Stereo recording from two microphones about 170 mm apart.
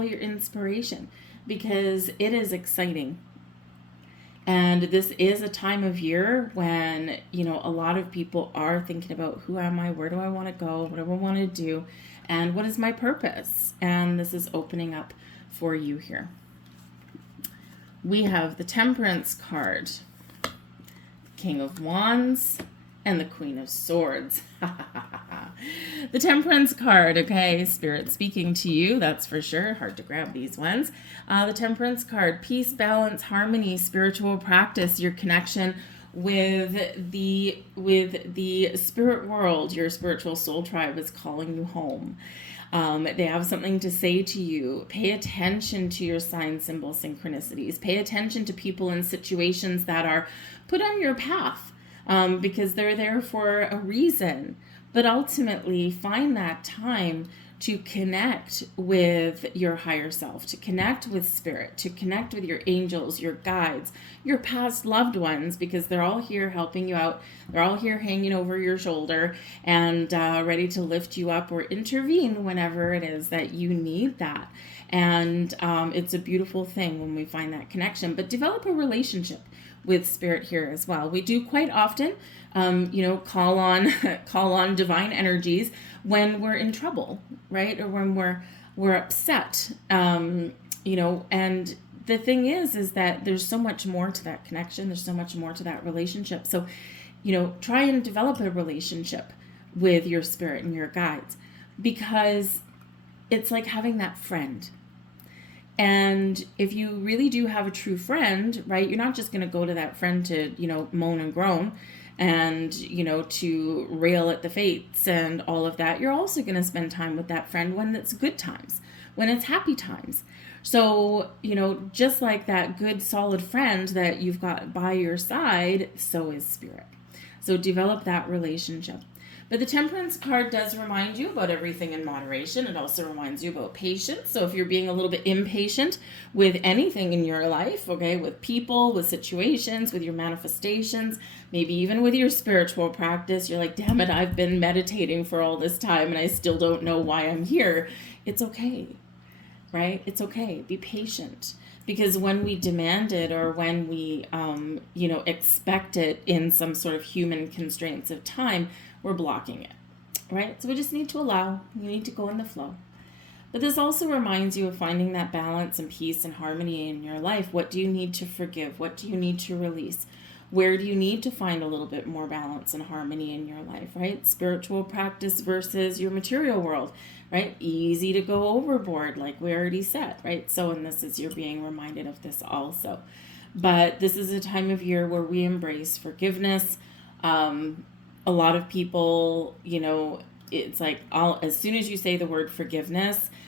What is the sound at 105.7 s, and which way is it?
Speech, 55° left (ahead or behind).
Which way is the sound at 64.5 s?
55° left (ahead or behind).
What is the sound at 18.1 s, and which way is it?
A woman's voice, 50° left (ahead or behind).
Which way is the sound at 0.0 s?
55° left (ahead or behind).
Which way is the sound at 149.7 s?
55° left (ahead or behind).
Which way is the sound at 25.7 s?
60° left (ahead or behind).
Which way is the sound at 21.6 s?
50° left (ahead or behind).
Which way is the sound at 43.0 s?
55° left (ahead or behind).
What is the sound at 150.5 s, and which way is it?
A woman's voice, 55° left (ahead or behind).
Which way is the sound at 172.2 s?
55° left (ahead or behind).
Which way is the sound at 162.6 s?
55° left (ahead or behind).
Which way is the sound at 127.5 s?
55° left (ahead or behind).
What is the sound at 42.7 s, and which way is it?
Speech, 60° left (ahead or behind).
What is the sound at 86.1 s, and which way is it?
A woman's voice, 55° left (ahead or behind).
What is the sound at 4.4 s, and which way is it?
A woman's voice, 55° left (ahead or behind).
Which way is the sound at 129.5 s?
55° left (ahead or behind).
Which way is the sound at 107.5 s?
55° left (ahead or behind).